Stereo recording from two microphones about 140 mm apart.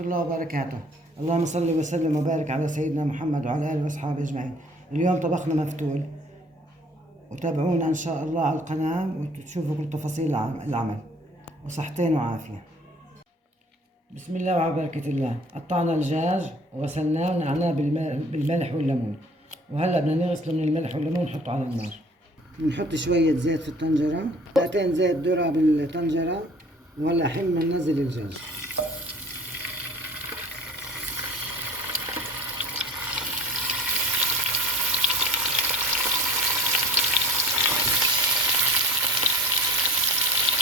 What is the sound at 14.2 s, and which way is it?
A man's voice, 60° right (ahead or behind).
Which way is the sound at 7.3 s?
60° right (ahead or behind).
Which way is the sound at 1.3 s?
55° right (ahead or behind).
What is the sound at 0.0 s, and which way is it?
Speech, 90° right.